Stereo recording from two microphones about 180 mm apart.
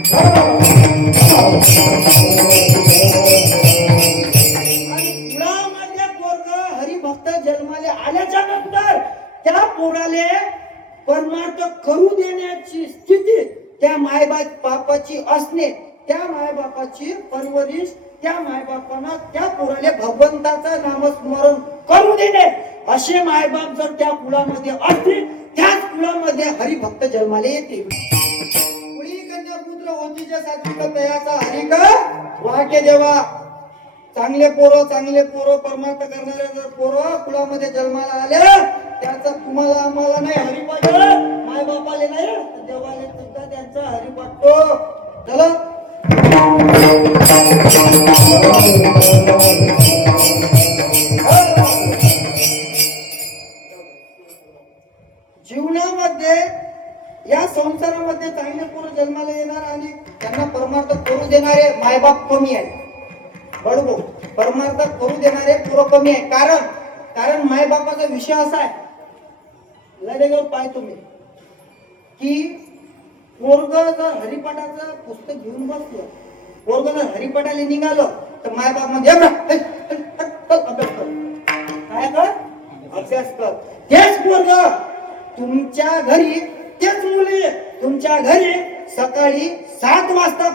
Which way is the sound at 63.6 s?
45° left (ahead or behind).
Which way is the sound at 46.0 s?
45° left (ahead or behind).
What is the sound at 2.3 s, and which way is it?
Music, 45° left (ahead or behind).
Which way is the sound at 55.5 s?
45° left (ahead or behind).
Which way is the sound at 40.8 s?
45° left (ahead or behind).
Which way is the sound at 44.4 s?
45° left (ahead or behind).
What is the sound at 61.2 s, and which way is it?
A man's voice, 45° left (ahead or behind).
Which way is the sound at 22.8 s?
45° left (ahead or behind).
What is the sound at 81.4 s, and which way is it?
Music, 45° left (ahead or behind).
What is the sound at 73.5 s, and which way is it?
A man's voice, 45° left (ahead or behind).